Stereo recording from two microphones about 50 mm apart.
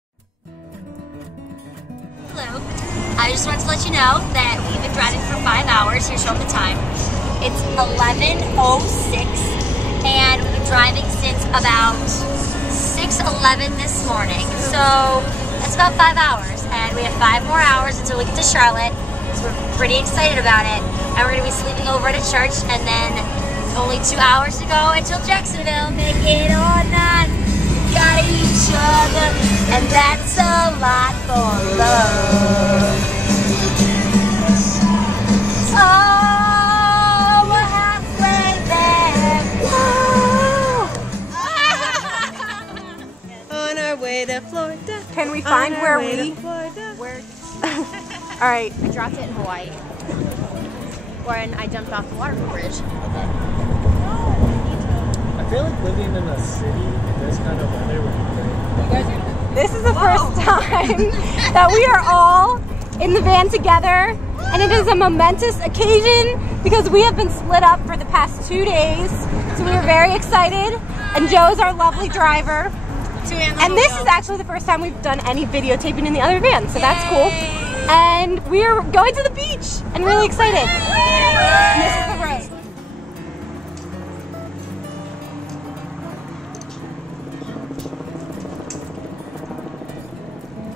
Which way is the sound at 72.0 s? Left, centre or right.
Centre.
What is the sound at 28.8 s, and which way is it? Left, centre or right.
Music, centre.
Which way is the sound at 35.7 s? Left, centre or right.
Left.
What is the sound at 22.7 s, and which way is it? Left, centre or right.
Music, centre.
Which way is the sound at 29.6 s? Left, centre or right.
Centre.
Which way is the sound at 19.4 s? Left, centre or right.
Left.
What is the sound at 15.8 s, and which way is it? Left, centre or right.
A woman's voice, centre.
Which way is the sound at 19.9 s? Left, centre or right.
Centre.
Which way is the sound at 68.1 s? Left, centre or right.
Right.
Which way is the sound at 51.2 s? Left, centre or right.
Right.